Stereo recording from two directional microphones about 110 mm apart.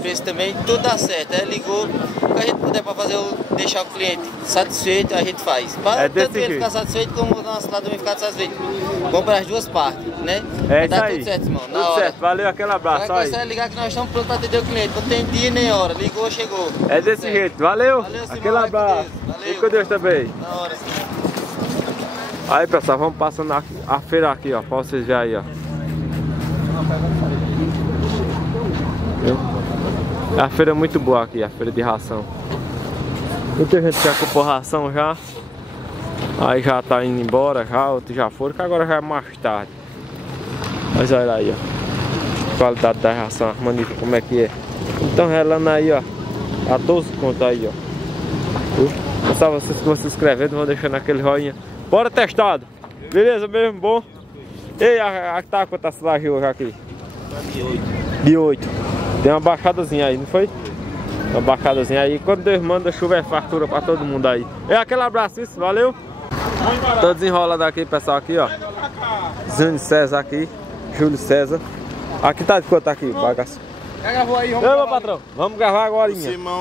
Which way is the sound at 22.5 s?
15° right (ahead or behind).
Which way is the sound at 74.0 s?
30° left (ahead or behind).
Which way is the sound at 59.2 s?
15° right (ahead or behind).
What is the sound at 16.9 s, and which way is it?
Speech, 10° right (ahead or behind).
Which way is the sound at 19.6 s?
15° right (ahead or behind).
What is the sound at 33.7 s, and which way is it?
Speech, 30° right (ahead or behind).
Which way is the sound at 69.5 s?
25° right (ahead or behind).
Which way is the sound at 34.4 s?
5° left (ahead or behind).